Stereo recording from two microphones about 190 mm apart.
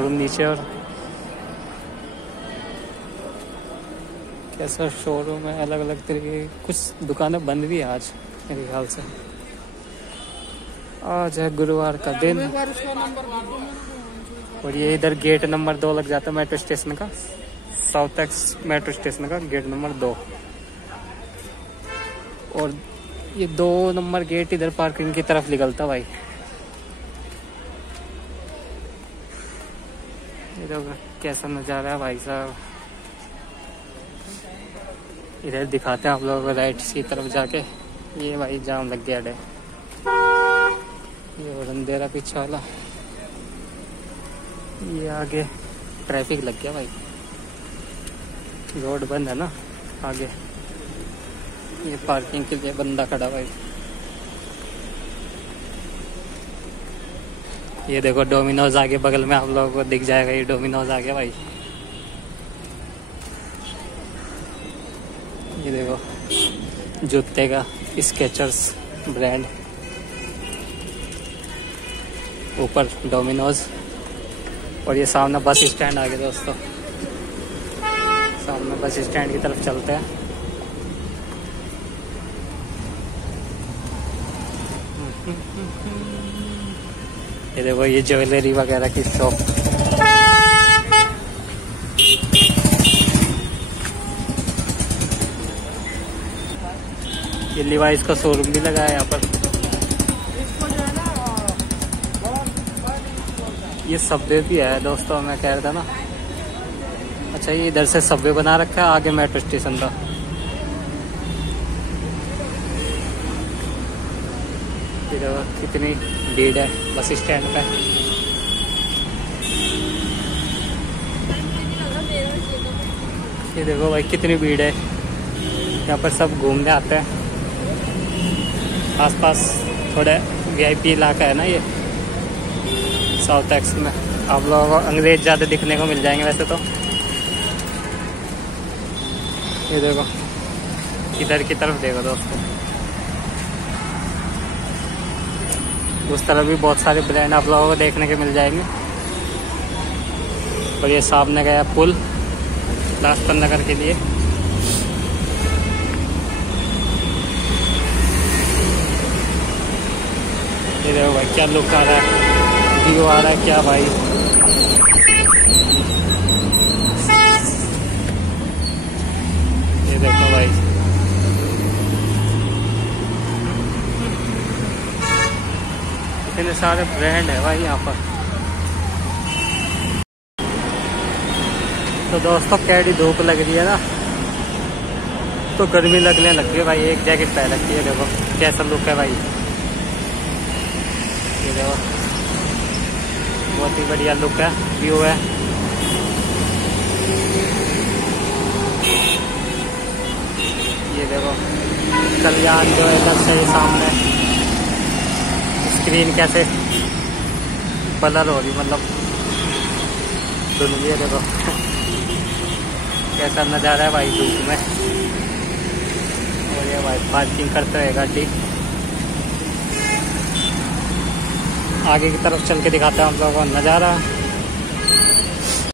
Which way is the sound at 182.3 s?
15° right (ahead or behind).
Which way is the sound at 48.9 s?
10° right (ahead or behind).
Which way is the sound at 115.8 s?
20° right (ahead or behind).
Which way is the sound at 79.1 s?
10° right (ahead or behind).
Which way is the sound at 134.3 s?
20° right (ahead or behind).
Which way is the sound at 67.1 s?
30° right (ahead or behind).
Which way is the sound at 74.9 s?
10° right (ahead or behind).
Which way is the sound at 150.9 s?
25° right (ahead or behind).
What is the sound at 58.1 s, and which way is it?
A man's voice, 50° right (ahead or behind).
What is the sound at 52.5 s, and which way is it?
Speech, 25° right (ahead or behind).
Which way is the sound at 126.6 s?
25° right (ahead or behind).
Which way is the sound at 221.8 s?
25° right (ahead or behind).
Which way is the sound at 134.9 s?
10° right (ahead or behind).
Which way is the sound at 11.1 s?
15° right (ahead or behind).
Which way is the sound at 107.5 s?
20° right (ahead or behind).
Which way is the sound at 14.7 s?
15° right (ahead or behind).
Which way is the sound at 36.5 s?
25° right (ahead or behind).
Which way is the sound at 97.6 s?
10° right (ahead or behind).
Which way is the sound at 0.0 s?
15° right (ahead or behind).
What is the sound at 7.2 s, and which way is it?
Speech, 25° right (ahead or behind).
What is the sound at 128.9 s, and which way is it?
Speech, 40° right (ahead or behind).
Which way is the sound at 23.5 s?
10° right (ahead or behind).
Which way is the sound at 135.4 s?
5° right (ahead or behind).